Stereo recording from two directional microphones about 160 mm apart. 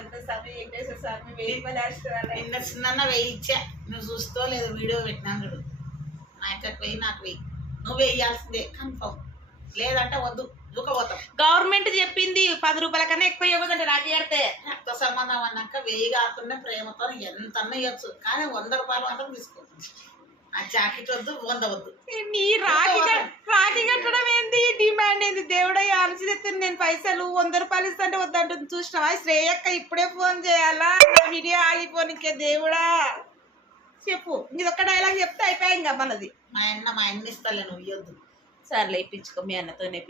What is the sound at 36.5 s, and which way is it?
A woman's voice, 45° left (ahead or behind).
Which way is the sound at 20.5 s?
60° left (ahead or behind).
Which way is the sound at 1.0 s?
10° right (ahead or behind).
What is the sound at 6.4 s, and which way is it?
A woman's voice, 55° left (ahead or behind).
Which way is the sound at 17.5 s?
60° left (ahead or behind).